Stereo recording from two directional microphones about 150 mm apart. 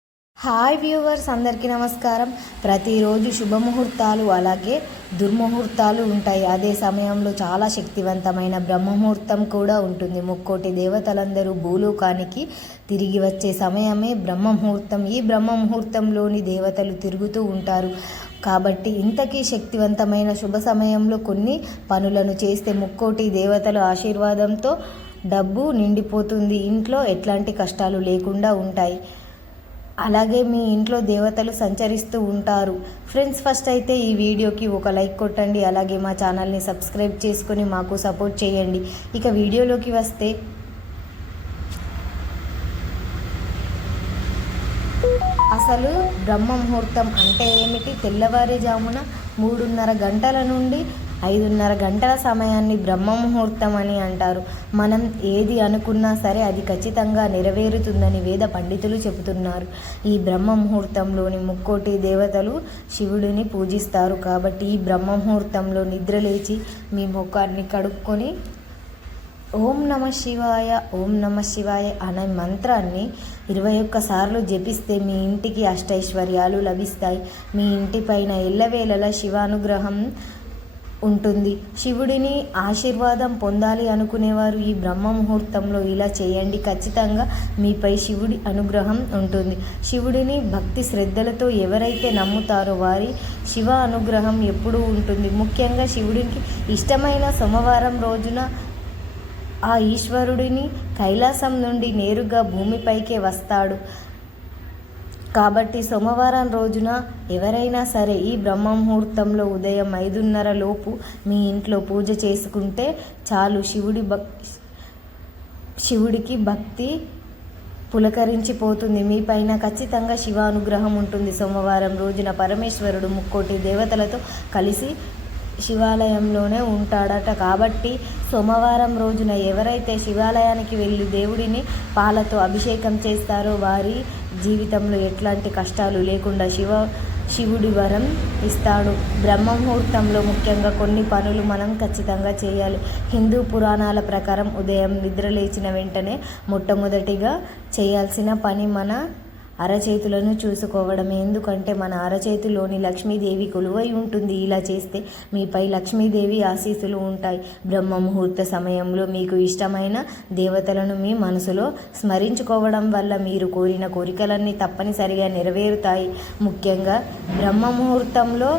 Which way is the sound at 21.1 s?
20° left (ahead or behind).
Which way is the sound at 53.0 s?
5° left (ahead or behind).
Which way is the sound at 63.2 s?
15° left (ahead or behind).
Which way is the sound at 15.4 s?
10° left (ahead or behind).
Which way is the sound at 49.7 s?
20° left (ahead or behind).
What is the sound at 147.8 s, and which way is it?
A woman's voice, 15° left (ahead or behind).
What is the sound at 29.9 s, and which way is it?
Speech, 15° left (ahead or behind).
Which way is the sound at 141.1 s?
15° left (ahead or behind).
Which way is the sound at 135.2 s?
15° left (ahead or behind).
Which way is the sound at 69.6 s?
15° left (ahead or behind).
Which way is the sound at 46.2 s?
10° left (ahead or behind).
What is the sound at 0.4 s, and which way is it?
A woman's voice, 25° left (ahead or behind).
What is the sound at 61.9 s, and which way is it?
A woman's voice, 15° left (ahead or behind).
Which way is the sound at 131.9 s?
10° left (ahead or behind).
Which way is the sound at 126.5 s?
15° left (ahead or behind).